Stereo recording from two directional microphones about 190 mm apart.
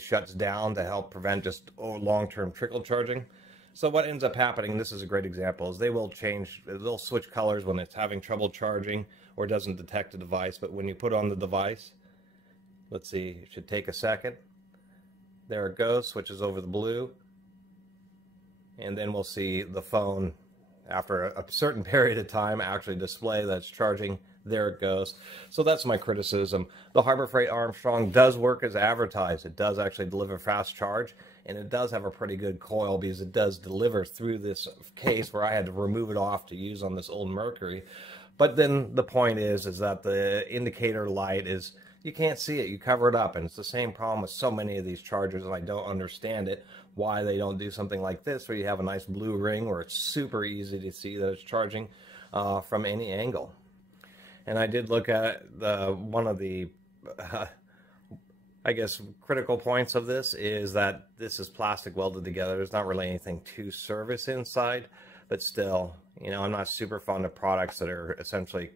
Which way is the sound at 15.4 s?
20° right (ahead or behind).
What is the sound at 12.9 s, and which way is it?
Speech, 30° right (ahead or behind).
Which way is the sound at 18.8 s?
25° right (ahead or behind).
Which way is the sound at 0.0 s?
15° right (ahead or behind).